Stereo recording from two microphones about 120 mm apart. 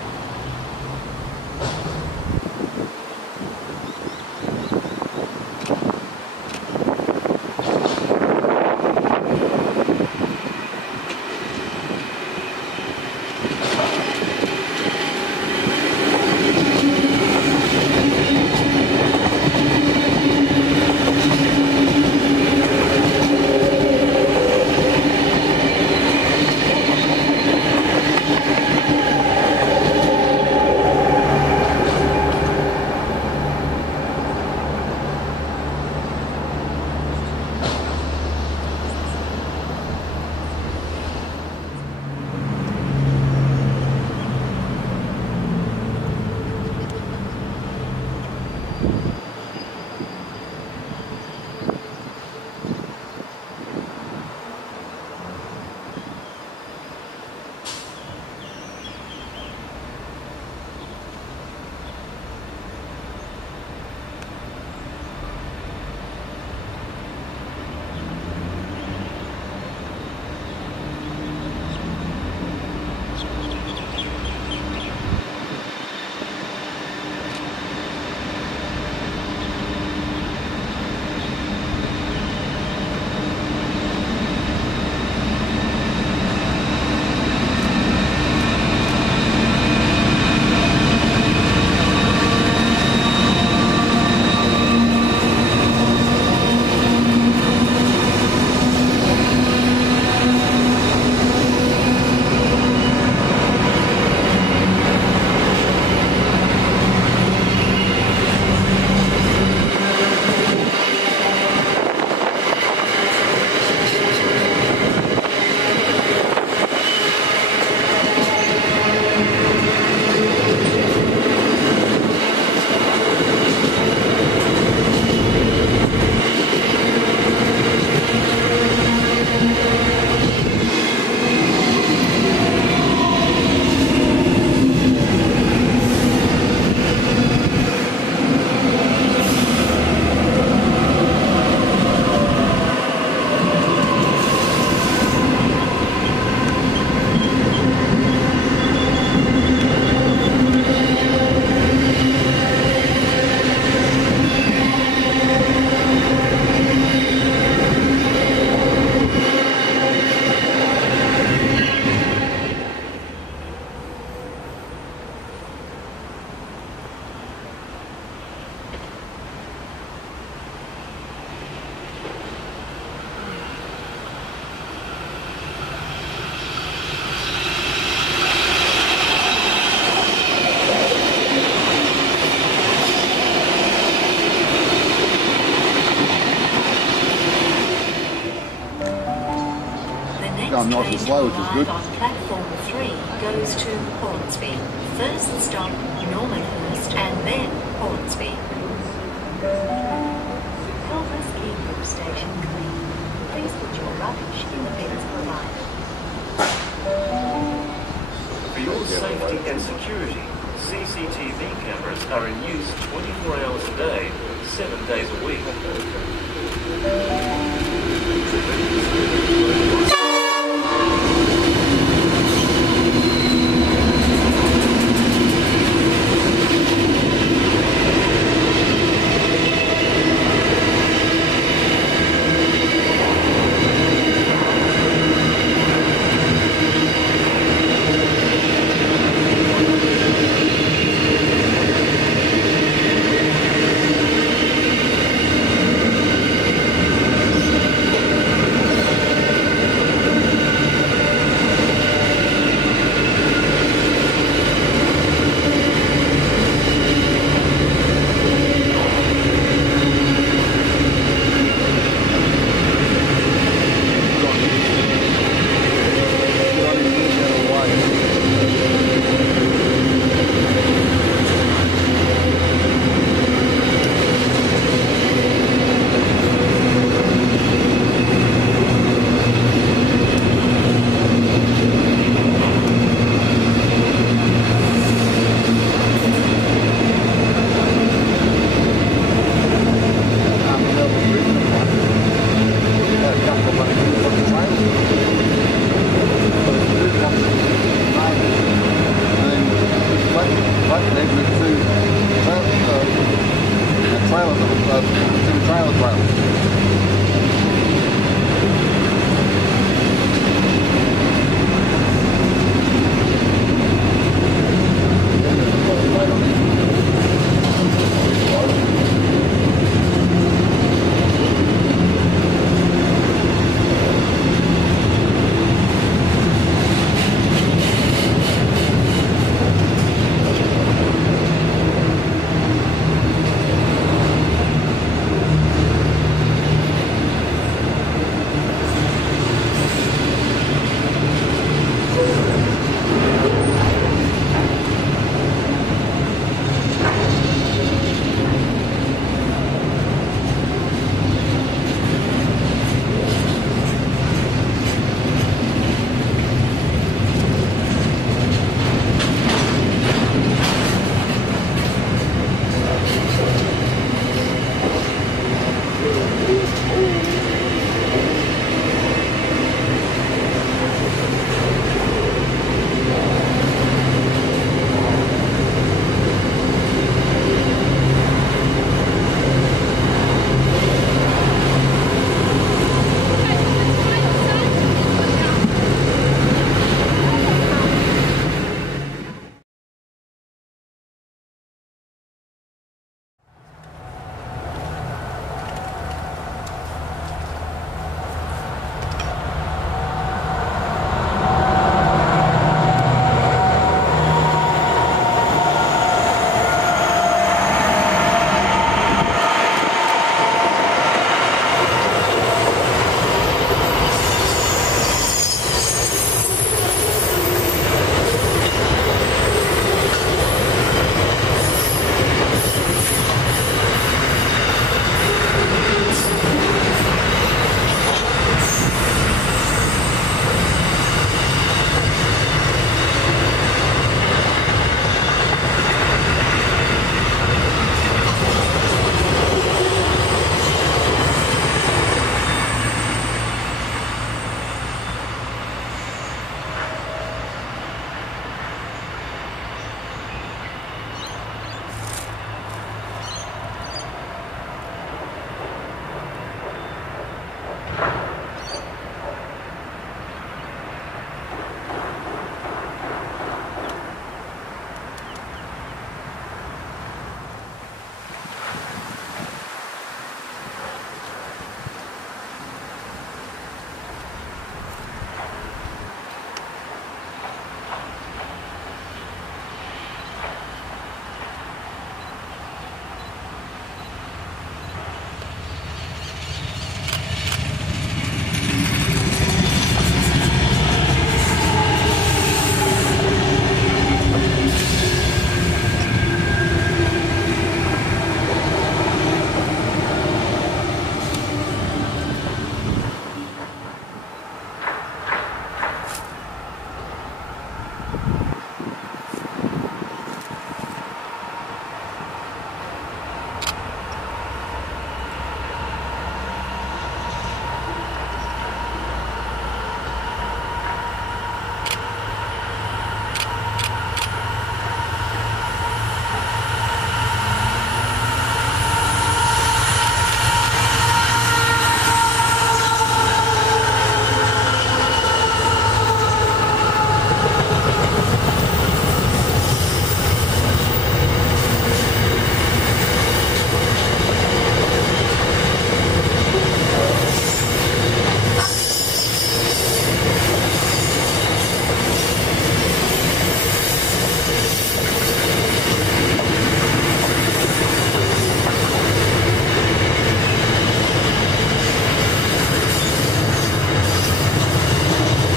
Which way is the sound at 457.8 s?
25° left (ahead or behind).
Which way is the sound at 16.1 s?
40° right (ahead or behind).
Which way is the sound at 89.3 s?
Centre (ahead or behind).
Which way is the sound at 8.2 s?
50° right (ahead or behind).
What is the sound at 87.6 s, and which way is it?
Vehicle, centre (ahead or behind).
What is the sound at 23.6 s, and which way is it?
Vehicle, 45° right (ahead or behind).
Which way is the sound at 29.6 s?
35° right (ahead or behind).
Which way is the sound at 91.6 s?
5° right (ahead or behind).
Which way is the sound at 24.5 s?
40° right (ahead or behind).